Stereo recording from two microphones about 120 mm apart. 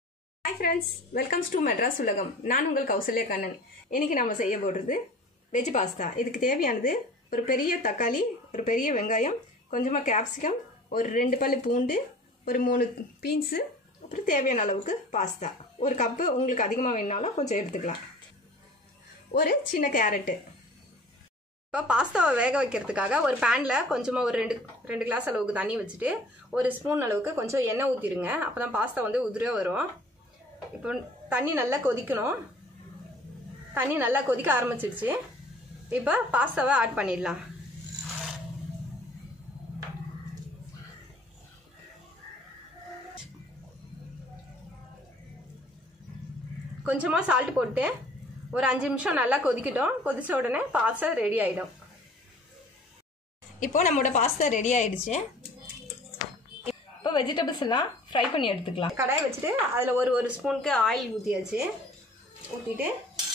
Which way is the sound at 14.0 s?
90° left.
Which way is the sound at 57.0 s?
40° left (ahead or behind).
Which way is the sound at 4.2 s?
90° left.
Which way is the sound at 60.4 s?
5° left (ahead or behind).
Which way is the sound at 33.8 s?
15° right (ahead or behind).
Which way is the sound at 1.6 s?
90° left.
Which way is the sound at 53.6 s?
90° left.